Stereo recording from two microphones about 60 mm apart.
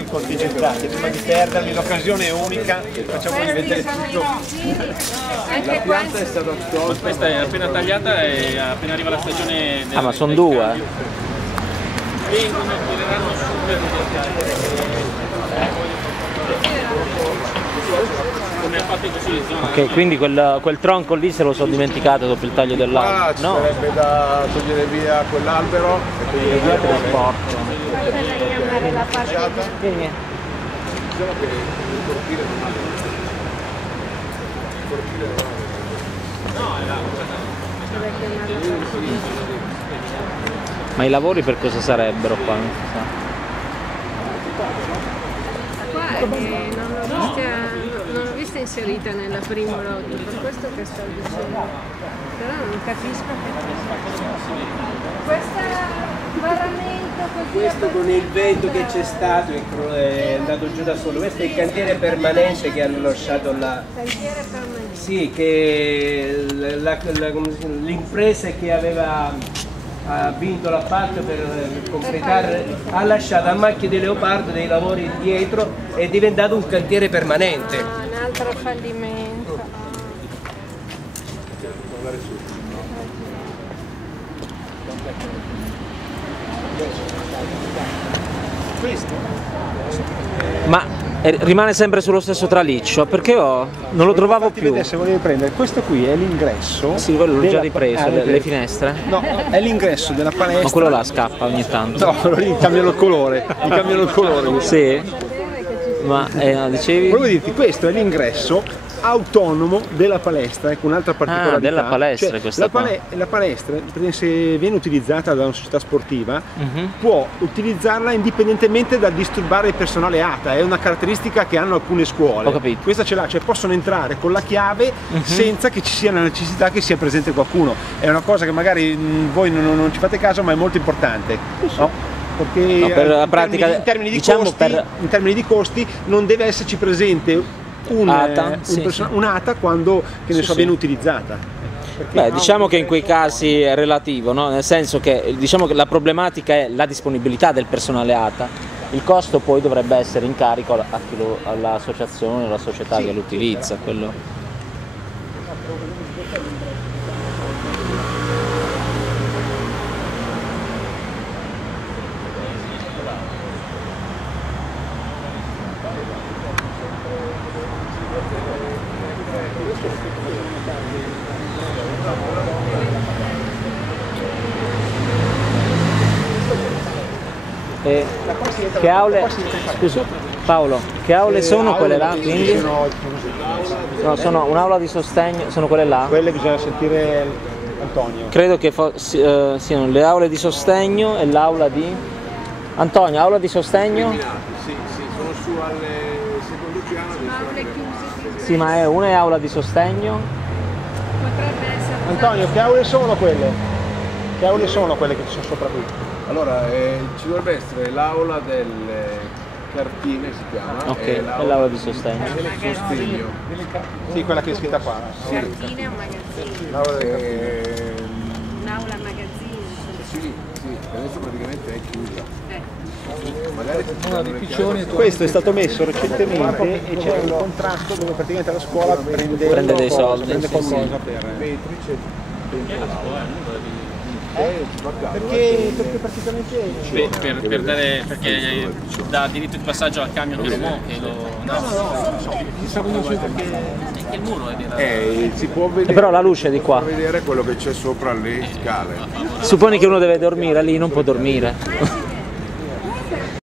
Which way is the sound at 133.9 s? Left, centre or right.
Centre.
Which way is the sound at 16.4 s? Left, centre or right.
Centre.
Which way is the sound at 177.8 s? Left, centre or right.
Centre.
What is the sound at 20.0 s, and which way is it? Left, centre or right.
Speech, right.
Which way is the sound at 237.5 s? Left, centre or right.
Centre.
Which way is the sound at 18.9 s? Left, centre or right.
Centre.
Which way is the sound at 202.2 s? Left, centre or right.
Centre.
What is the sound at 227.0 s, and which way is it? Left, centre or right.
Speech, centre.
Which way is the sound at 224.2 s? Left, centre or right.
Centre.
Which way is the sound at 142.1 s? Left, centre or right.
Centre.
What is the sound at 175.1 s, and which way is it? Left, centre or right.
Vehicle, centre.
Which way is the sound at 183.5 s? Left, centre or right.
Centre.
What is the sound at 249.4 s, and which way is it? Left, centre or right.
A man's voice, centre.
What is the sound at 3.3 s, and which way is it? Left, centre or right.
Speech, centre.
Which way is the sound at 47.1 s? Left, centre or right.
Left.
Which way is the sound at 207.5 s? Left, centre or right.
Centre.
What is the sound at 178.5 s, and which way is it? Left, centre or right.
Speech, centre.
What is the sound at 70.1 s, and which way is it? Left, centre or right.
Speech, centre.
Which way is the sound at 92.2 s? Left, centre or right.
Centre.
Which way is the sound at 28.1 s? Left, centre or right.
Centre.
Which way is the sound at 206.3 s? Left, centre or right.
Centre.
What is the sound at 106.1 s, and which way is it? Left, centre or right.
Speech, centre.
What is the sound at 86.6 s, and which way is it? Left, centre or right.
Vehicle, centre.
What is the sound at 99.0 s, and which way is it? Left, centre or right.
Speech, right.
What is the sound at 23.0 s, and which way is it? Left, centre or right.
Speech, centre.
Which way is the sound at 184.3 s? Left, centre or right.
Centre.